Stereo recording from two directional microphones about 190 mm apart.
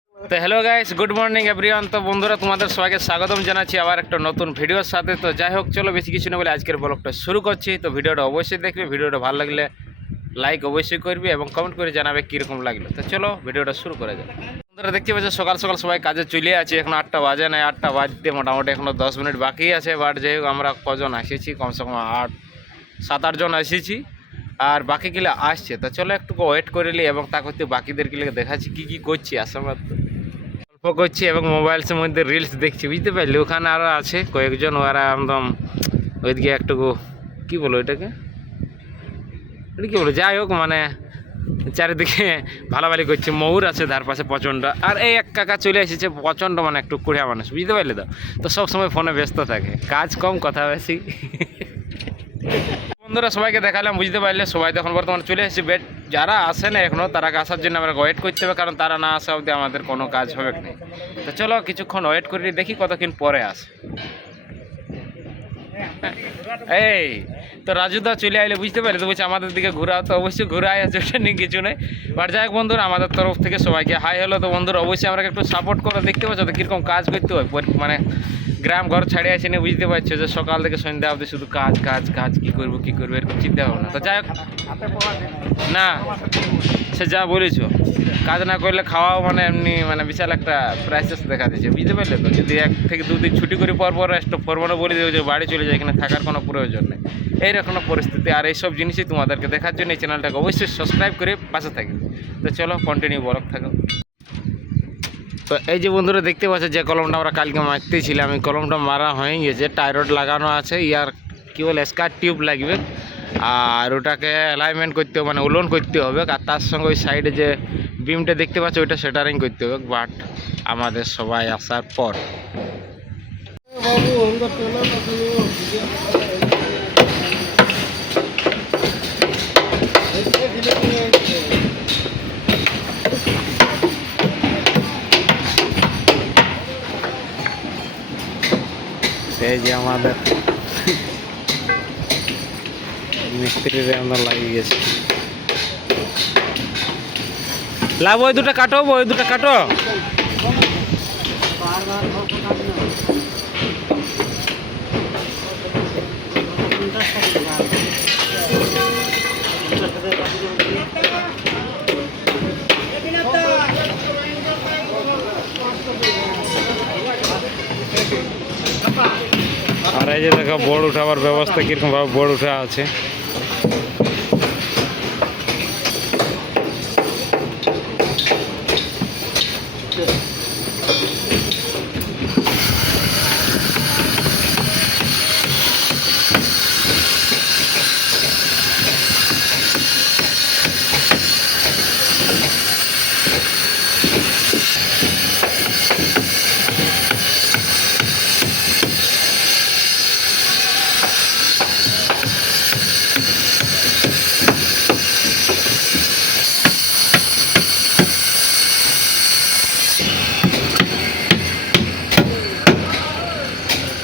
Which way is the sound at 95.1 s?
Centre (ahead or behind).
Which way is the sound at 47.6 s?
5° right (ahead or behind).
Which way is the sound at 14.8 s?
5° left (ahead or behind).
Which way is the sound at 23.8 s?
Centre (ahead or behind).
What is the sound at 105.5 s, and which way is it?
Speech, 5° left (ahead or behind).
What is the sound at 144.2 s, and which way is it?
Rub, 60° right (ahead or behind).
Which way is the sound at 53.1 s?
Centre (ahead or behind).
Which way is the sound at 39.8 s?
5° right (ahead or behind).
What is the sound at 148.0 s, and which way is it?
Speech, centre (ahead or behind).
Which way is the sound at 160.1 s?
45° right (ahead or behind).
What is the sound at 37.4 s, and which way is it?
Speech, 15° right (ahead or behind).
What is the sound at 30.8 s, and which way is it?
Speech, centre (ahead or behind).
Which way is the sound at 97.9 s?
Centre (ahead or behind).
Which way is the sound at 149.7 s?
55° right (ahead or behind).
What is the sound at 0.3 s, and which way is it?
Speech, centre (ahead or behind).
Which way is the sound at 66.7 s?
Centre (ahead or behind).